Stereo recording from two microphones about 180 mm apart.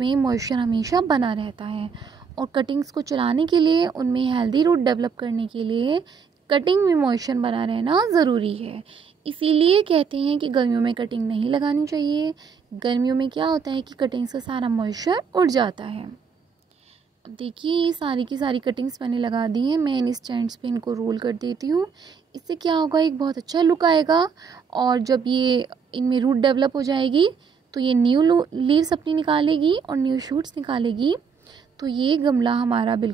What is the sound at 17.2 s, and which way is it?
Speech, 30° right (ahead or behind).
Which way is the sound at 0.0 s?
25° right (ahead or behind).